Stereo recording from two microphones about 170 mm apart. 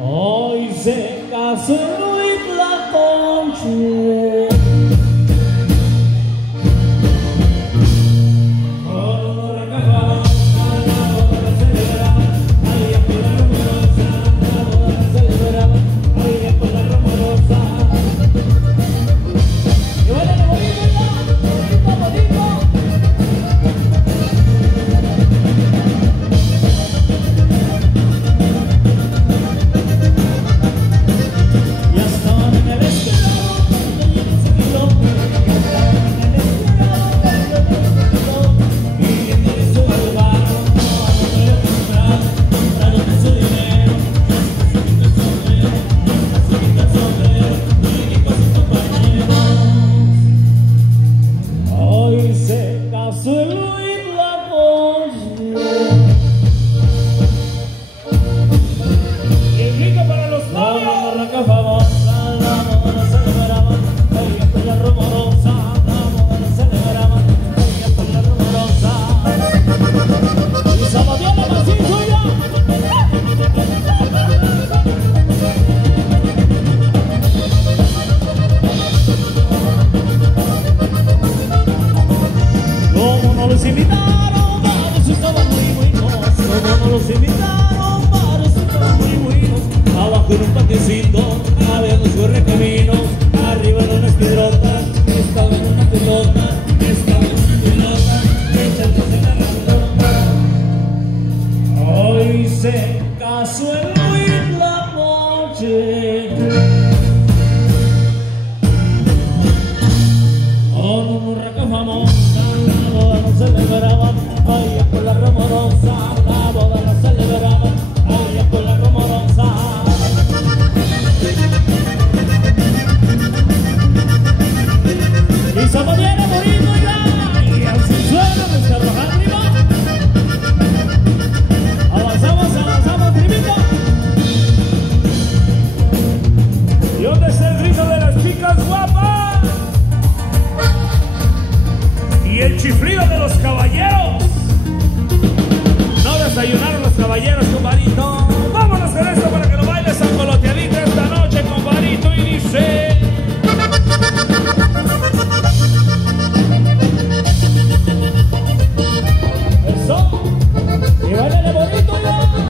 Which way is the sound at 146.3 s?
25° right (ahead or behind).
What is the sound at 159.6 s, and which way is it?
Music, 30° right (ahead or behind).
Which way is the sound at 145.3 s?
10° right (ahead or behind).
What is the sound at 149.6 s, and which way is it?
Music, 5° right (ahead or behind).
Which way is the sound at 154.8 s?
30° right (ahead or behind).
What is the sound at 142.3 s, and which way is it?
Speech, 15° right (ahead or behind).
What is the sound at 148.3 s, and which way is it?
Music, 20° right (ahead or behind).